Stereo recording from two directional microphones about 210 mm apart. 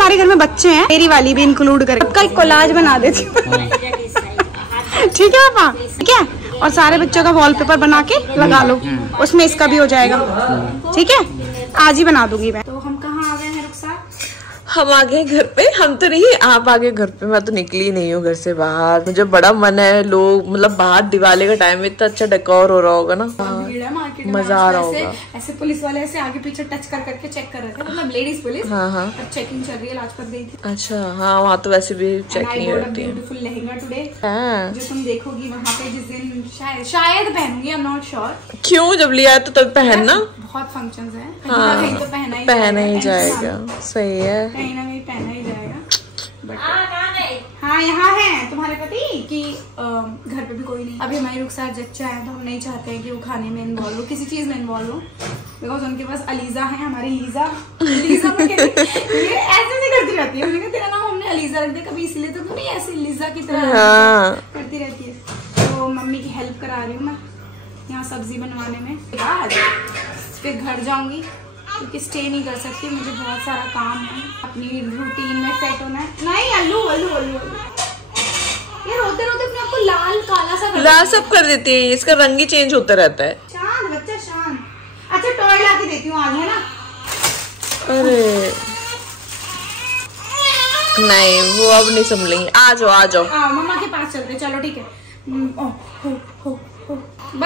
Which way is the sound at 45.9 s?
20° left (ahead or behind).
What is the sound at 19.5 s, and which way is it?
A man's voice, 15° left (ahead or behind).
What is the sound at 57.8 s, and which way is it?
A woman's voice, 25° left (ahead or behind).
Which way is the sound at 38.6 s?
20° left (ahead or behind).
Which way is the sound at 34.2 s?
20° left (ahead or behind).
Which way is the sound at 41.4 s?
25° left (ahead or behind).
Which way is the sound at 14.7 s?
25° left (ahead or behind).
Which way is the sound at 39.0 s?
25° left (ahead or behind).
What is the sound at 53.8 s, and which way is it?
Speech, 15° left (ahead or behind).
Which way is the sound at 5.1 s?
5° right (ahead or behind).